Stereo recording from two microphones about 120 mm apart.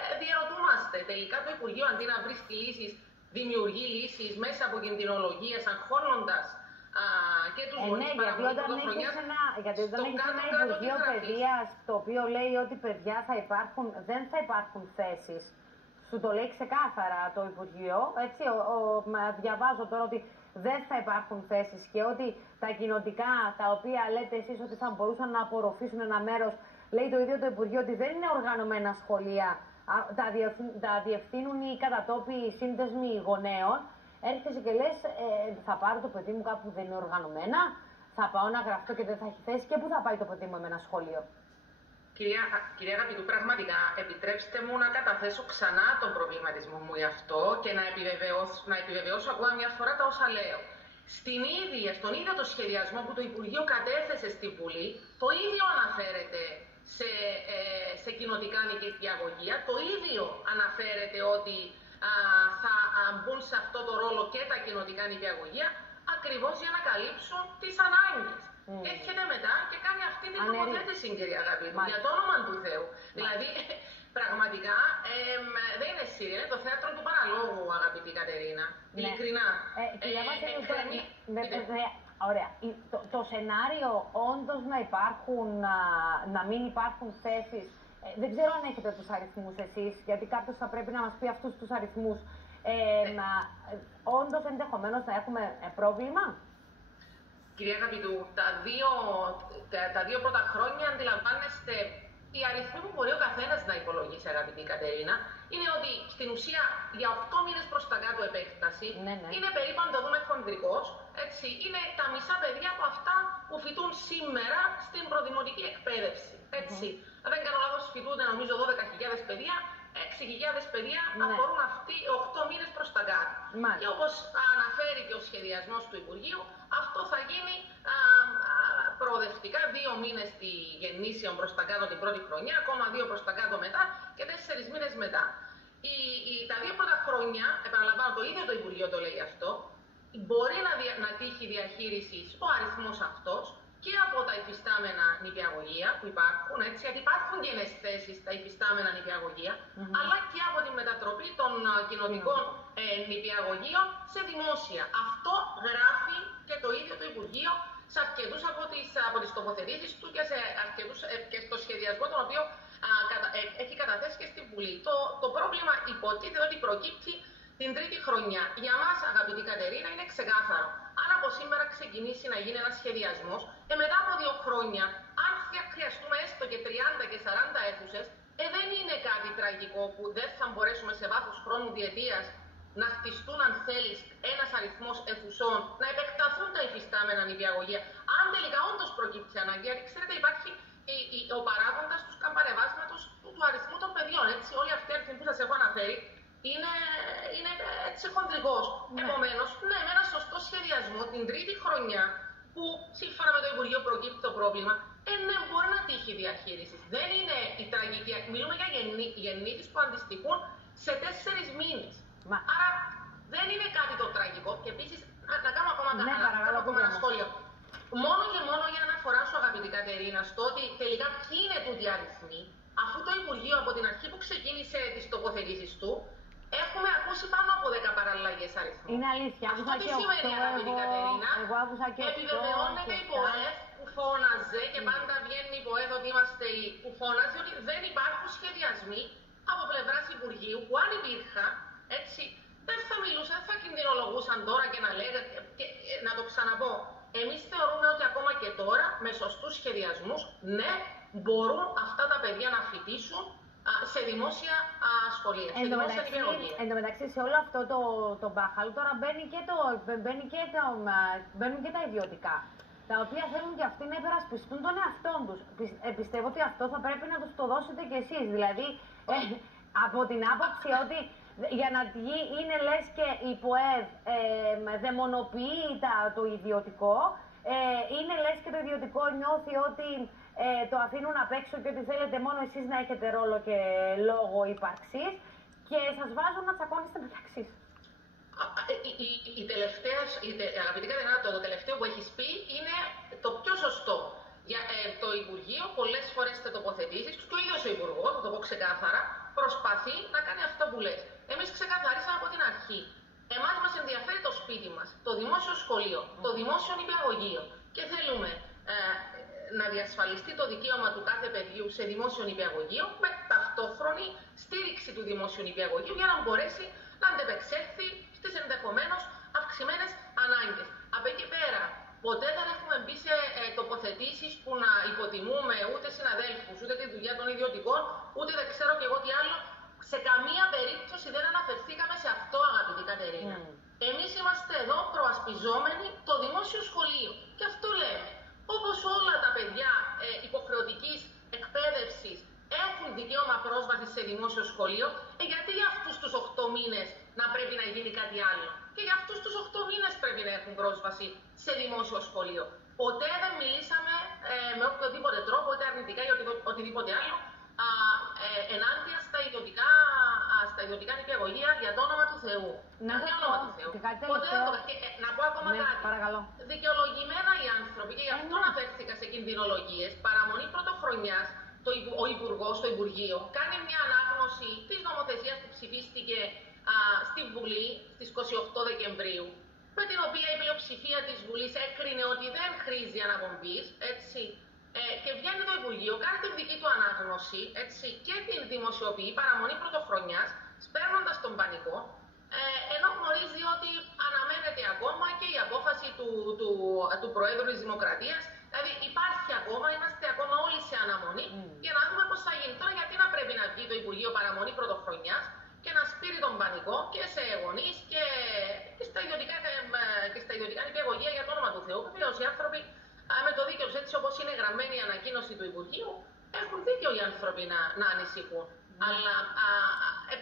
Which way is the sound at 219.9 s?
10° left (ahead or behind).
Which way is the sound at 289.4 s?
20° right (ahead or behind).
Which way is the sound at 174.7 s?
25° right (ahead or behind).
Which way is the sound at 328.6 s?
25° right (ahead or behind).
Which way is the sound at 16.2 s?
20° right (ahead or behind).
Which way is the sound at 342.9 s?
25° right (ahead or behind).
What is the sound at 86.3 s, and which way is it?
A woman's voice, 20° right (ahead or behind).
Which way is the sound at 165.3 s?
25° right (ahead or behind).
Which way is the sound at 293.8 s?
20° right (ahead or behind).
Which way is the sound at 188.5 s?
25° right (ahead or behind).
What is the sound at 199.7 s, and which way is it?
Speech, 25° right (ahead or behind).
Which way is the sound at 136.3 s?
20° right (ahead or behind).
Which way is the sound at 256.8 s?
25° right (ahead or behind).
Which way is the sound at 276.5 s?
20° right (ahead or behind).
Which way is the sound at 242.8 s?
25° right (ahead or behind).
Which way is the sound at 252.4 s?
25° right (ahead or behind).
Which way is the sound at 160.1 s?
20° right (ahead or behind).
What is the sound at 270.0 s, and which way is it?
Speech, 20° right (ahead or behind).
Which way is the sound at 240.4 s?
25° right (ahead or behind).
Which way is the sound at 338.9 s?
25° right (ahead or behind).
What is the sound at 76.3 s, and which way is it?
A woman's voice, 15° right (ahead or behind).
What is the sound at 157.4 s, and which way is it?
A woman's voice, 25° right (ahead or behind).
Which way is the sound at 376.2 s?
20° right (ahead or behind).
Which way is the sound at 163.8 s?
25° right (ahead or behind).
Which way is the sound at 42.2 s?
15° right (ahead or behind).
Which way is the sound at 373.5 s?
20° right (ahead or behind).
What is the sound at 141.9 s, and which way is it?
A woman's voice, 20° right (ahead or behind).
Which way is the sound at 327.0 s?
25° right (ahead or behind).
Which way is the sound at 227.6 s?
25° right (ahead or behind).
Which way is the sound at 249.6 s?
25° right (ahead or behind).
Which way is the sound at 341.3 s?
25° right (ahead or behind).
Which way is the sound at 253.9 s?
25° right (ahead or behind).